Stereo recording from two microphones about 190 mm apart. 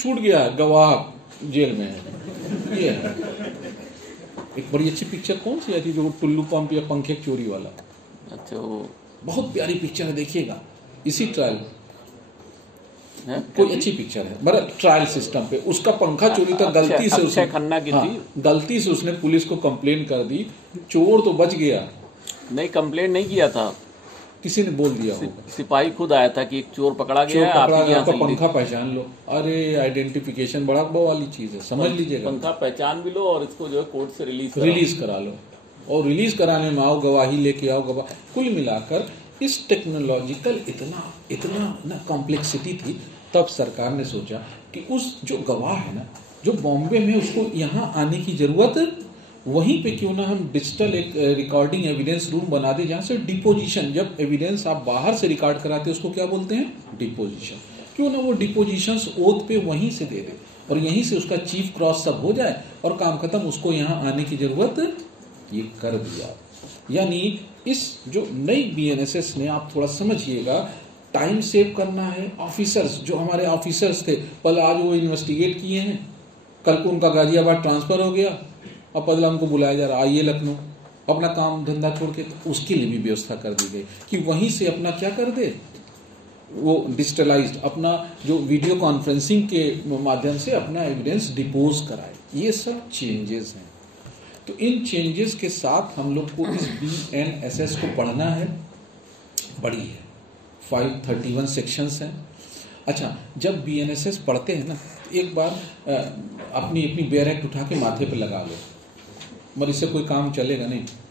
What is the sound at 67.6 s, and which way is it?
A man's voice, 40° right (ahead or behind).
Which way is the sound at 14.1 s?
45° right (ahead or behind).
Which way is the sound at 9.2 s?
40° right (ahead or behind).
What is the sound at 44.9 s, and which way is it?
A man's voice, 40° right (ahead or behind).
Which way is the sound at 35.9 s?
40° right (ahead or behind).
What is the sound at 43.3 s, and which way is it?
A man's voice, 45° right (ahead or behind).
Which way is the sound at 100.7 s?
40° right (ahead or behind).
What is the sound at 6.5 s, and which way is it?
Speech, 40° right (ahead or behind).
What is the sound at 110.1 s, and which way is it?
Speech, 40° right (ahead or behind).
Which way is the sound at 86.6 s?
45° right (ahead or behind).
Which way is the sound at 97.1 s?
40° right (ahead or behind).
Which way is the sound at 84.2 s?
45° right (ahead or behind).